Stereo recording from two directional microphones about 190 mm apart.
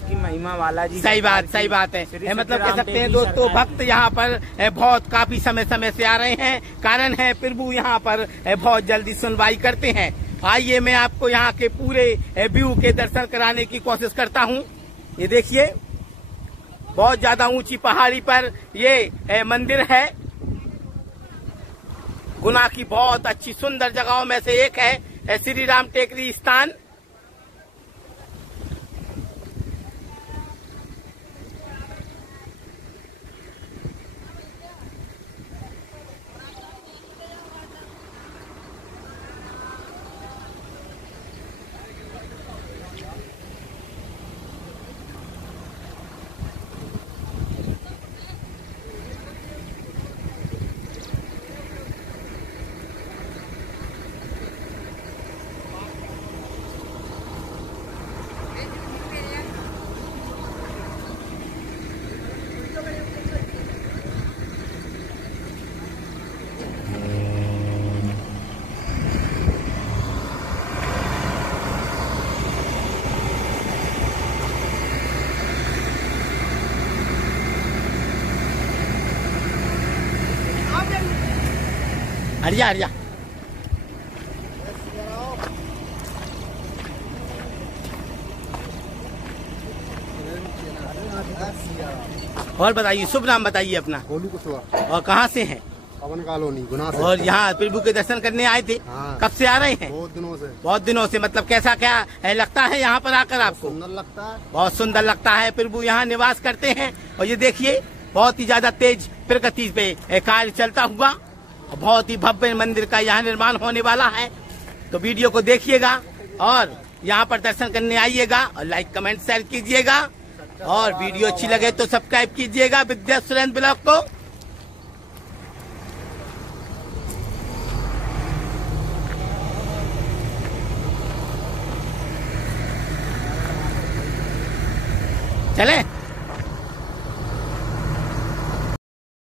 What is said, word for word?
की महिमा वाला जी। सही बात, सही बात है। मतलब कह सकते हैं दोस्तों, भक्त यहाँ पर बहुत काफी समय समय से आ रहे हैं। कारण है प्रभु यहाँ पर बहुत जल्दी सुनवाई करते हैं। आइए मैं आपको यहाँ के पूरे व्यू के दर्शन कराने की कोशिश करता हूँ। ये देखिए, बहुत ज्यादा ऊंची पहाड़ी पर ये मंदिर है। गुना की बहुत अच्छी सुंदर जगहों में से एक है श्री राम टेकरी स्थान। हरिया हरिया और बताइए, शुभ नाम बताइए अपना। गोलू कुशवाहा। और कहाँ से हैं? पवन कॉलोनी, गुना से। और यहाँ प्रभु के दर्शन करने आए थे? हाँ। कब से आ रहे हैं? बहुत दिनों से। बहुत दिनों से। मतलब कैसा क्या लगता है यहाँ पर आकर आपको? सुंदर लगता है। बहुत सुंदर लगता है। प्रभु यहाँ निवास करते हैं। और ये देखिए, बहुत ही ज्यादा तेज प्रगति पे कार्य चलता हुआ बहुत ही भव्य मंदिर का यहाँ निर्माण होने वाला है। तो वीडियो को देखिएगा और यहाँ पर दर्शन करने आइएगा और लाइक कमेंट शेयर कीजिएगा और वीडियो अच्छी लगे तो सब्सक्राइब कीजिएगा विद्या सुरेंद्र ब्लॉग को। चले।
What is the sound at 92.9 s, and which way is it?
A man's voice, 5° left (ahead or behind).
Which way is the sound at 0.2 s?
5° right (ahead or behind).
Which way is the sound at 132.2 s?
55° right (ahead or behind).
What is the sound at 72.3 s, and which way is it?
Vehicle, 35° right (ahead or behind).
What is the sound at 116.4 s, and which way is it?
Speech, 10° left (ahead or behind).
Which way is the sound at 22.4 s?
10° left (ahead or behind).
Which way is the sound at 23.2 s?
10° left (ahead or behind).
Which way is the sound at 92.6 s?
5° left (ahead or behind).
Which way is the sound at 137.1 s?
25° left (ahead or behind).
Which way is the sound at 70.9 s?
Centre (ahead or behind).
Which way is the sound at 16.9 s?
10° left (ahead or behind).